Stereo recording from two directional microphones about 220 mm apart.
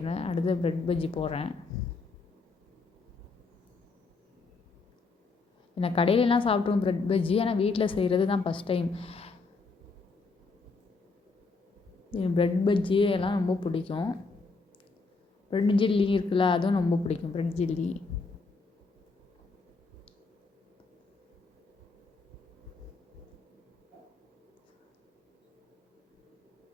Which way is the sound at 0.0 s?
25° left (ahead or behind).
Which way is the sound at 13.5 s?
25° left (ahead or behind).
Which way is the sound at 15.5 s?
20° left (ahead or behind).